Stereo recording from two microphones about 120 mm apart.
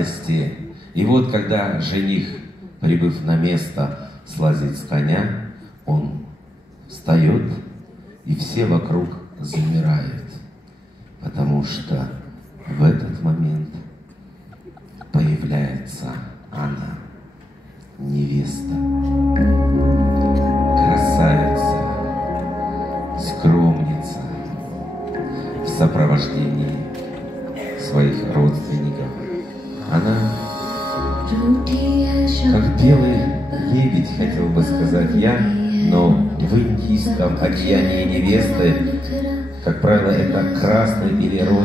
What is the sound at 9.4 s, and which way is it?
A man's voice, 45° right (ahead or behind).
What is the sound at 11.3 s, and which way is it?
A man's voice, 40° right (ahead or behind).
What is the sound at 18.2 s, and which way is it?
A man's voice, 40° right (ahead or behind).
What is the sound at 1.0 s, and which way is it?
A man's voice, 40° right (ahead or behind).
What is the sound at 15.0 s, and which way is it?
A man's voice, 40° right (ahead or behind).